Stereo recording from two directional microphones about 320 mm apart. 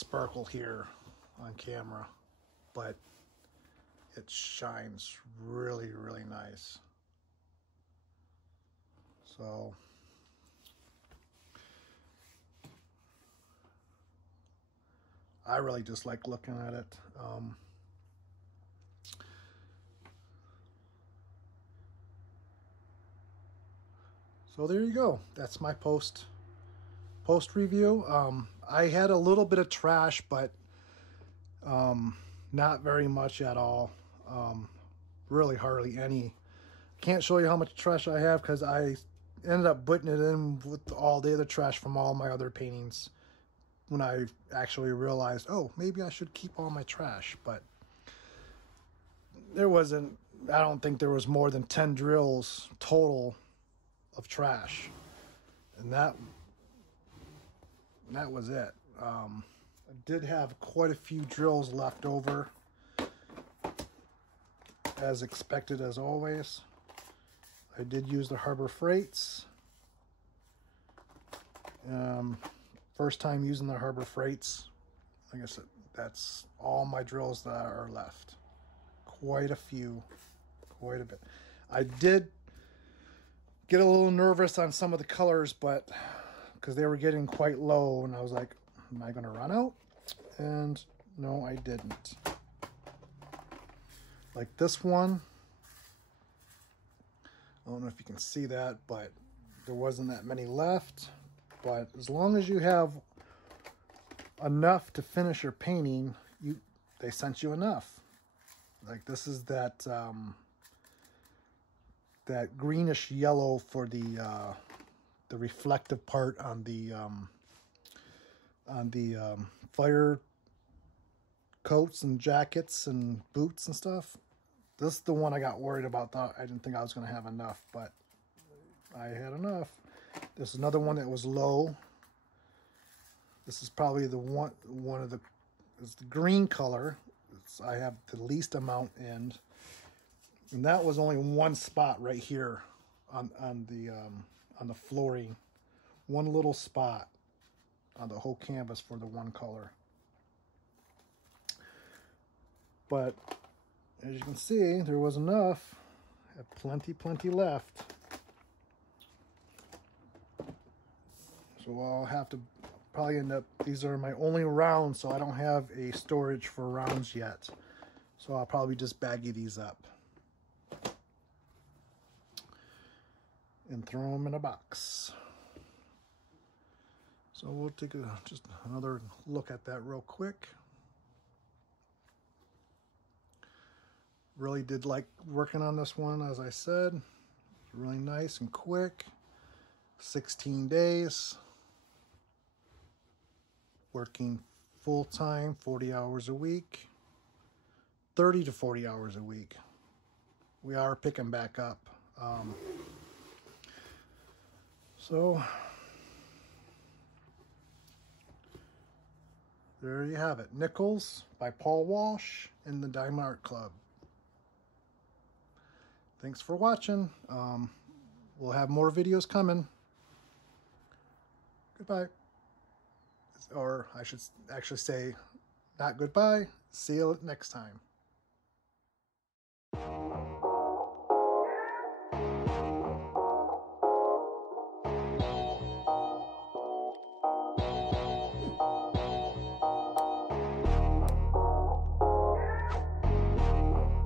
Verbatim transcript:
sparkle here on camera, but it shines really, really nice. So I really just like looking at it. Um, so there you go. That's my post post review. Um, I had a little bit of trash, but um, not very much at all. Um, really hardly any. Can't show you how much trash I have because I ended up putting it in with all the other trash from all my other paintings when I actually realized, oh, maybe I should keep all my trash. But there wasn't, I don't think there was more than ten drills total of trash. And that, that was it. Um, I did have quite a few drills left over, as expected as always. I did use the Harbor Freights. Um, first time using the Harbor Freights. Like I said, that's all my drills that are left. Quite a few. Quite a bit. I did get a little nervous on some of the colors, but because they were getting quite low, and I was like, am I going to run out? And no, I didn't. Like this one. I don't know if you can see that, but there wasn't that many left. But as long as you have enough to finish your painting, you they sent you enough. Like this is that um, that greenish yellow for the uh, the reflective part on the um, on the um, fire coats and jackets and boots and stuff. This is the one I got worried about. Thought I didn't think I was going to have enough, but I had enough. There's another one that was low. This is probably the one one of the it's the green color. It's, I have the least amount in, and that was only one spot right here on on the um, on the flooring. One little spot on the whole canvas for the one color. But as you can see, there was enough. I had plenty, plenty left. So I'll have to probably end up, these are my only rounds, so I don't have a storage for rounds yet. So I'll probably just baggy these up and throw them in a box. So we'll take a, just another look at that real quick. Really did like working on this one, as I said. Really nice and quick. sixteen days. Working full time, forty hours a week. thirty to forty hours a week. We are picking back up. Um, so, there you have it. Nichols by Paul Walsh in the Diamond Art Club. Thanks for watching. Um, we'll have more videos coming. Goodbye. Or I should actually say, not goodbye. See you next time.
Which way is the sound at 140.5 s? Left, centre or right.
Right.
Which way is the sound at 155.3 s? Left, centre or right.
Centre.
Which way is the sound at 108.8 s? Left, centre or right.
Centre.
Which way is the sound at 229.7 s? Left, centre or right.
Centre.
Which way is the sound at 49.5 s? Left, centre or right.
Centre.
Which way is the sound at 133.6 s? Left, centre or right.
Centre.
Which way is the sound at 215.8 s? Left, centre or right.
Centre.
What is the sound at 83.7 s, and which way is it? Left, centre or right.
Speech, right.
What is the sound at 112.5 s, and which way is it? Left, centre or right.
Speech, centre.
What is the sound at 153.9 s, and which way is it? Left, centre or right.
Speech, centre.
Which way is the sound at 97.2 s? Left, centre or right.
Centre.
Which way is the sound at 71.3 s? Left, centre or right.
Centre.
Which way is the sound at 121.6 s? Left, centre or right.
Right.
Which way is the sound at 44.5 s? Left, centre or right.
Centre.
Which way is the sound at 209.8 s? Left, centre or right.
Centre.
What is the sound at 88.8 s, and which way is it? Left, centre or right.
Speech, centre.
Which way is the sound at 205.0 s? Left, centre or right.
Right.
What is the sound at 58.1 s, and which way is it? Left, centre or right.
Speech, centre.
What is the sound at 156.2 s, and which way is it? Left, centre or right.
Speech, centre.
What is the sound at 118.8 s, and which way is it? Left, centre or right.
Speech, centre.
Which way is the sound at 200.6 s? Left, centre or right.
Centre.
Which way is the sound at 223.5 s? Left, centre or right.
Centre.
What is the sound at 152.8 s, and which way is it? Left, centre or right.
Speech, centre.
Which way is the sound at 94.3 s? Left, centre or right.
Centre.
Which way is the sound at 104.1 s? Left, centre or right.
Centre.